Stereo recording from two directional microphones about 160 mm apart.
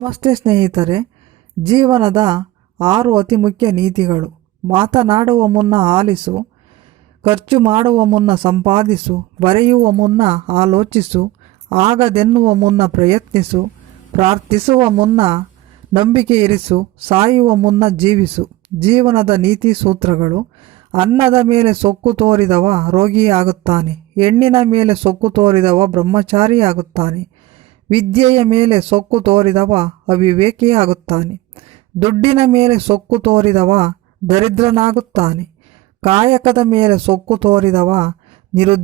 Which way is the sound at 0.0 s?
30° right (ahead or behind).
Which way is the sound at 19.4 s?
35° right (ahead or behind).